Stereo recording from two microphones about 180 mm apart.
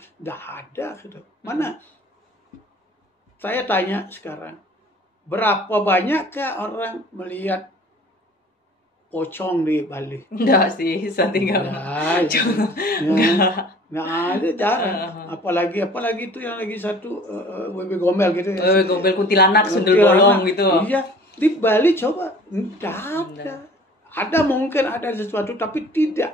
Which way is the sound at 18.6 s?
60° left (ahead or behind).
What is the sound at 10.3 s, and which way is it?
Speech, 55° left (ahead or behind).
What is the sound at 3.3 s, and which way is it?
Speech, 10° left (ahead or behind).